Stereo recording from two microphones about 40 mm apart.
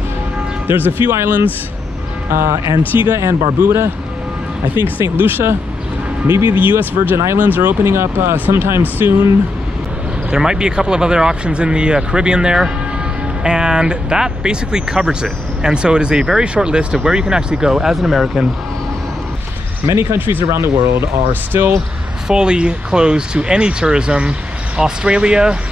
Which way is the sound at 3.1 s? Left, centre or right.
Right.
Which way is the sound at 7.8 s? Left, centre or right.
Right.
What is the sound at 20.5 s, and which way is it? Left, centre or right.
Speech, right.